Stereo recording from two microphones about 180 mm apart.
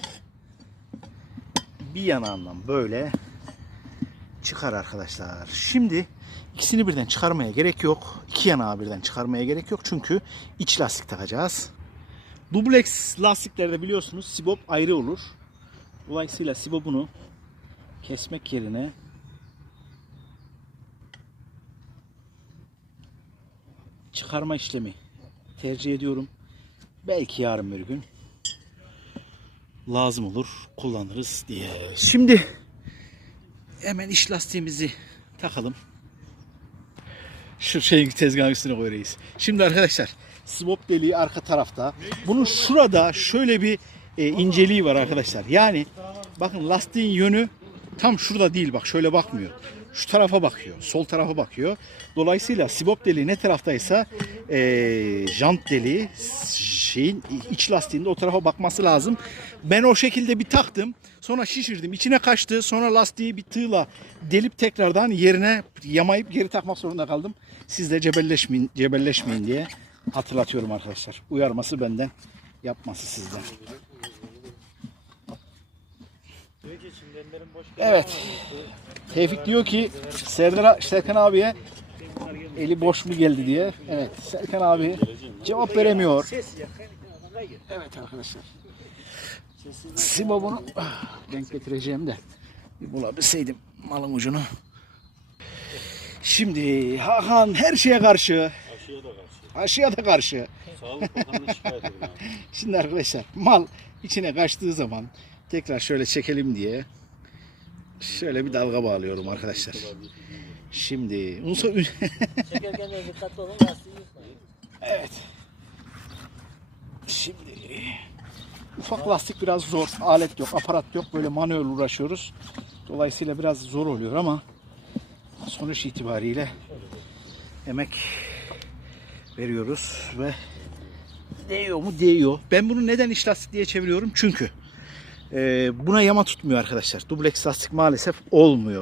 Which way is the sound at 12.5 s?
60° right (ahead or behind).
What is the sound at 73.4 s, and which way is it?
Speech, 5° right (ahead or behind).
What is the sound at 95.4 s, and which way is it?
Speech, 50° right (ahead or behind).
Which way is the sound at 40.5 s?
30° right (ahead or behind).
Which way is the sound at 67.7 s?
50° right (ahead or behind).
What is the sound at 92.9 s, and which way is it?
Speech, 50° right (ahead or behind).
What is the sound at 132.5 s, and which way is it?
A man's voice, 65° right (ahead or behind).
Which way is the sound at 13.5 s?
30° right (ahead or behind).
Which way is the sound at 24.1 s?
30° right (ahead or behind).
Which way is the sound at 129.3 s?
10° right (ahead or behind).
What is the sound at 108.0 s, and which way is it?
Speech, 55° right (ahead or behind).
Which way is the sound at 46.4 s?
45° right (ahead or behind).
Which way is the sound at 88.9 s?
45° right (ahead or behind).